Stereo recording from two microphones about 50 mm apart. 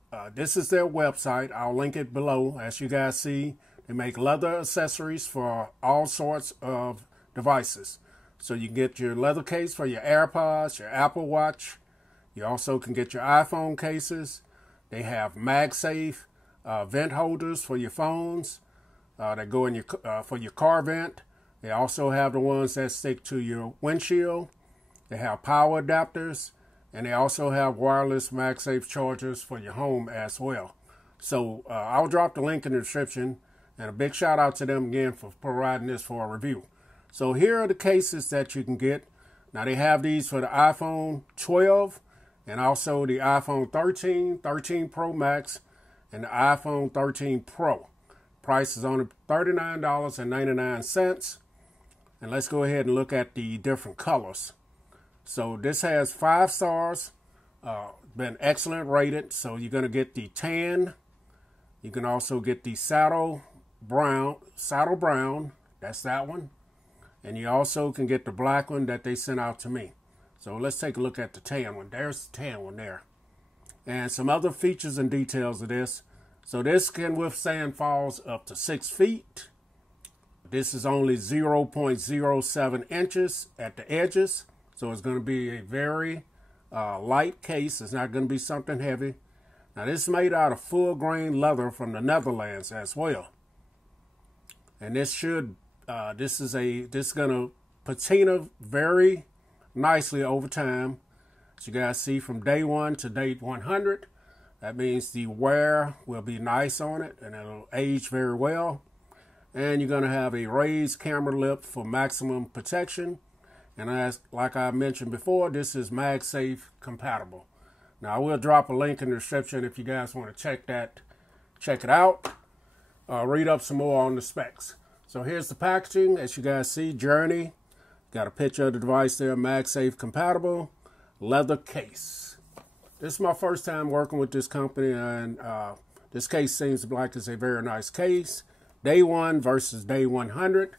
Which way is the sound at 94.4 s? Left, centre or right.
Centre.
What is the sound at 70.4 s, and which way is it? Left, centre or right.
Speech, centre.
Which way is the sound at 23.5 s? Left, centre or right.
Centre.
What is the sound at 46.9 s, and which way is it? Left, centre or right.
Speech, centre.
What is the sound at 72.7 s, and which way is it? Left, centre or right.
Speech, centre.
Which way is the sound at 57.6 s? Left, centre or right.
Centre.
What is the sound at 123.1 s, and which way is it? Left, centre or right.
Speech, centre.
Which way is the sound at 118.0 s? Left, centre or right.
Centre.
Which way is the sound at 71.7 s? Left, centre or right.
Centre.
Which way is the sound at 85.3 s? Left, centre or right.
Centre.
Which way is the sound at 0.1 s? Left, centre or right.
Centre.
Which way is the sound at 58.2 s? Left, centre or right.
Centre.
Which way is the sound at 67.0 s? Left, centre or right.
Right.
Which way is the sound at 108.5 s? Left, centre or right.
Right.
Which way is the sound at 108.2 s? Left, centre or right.
Centre.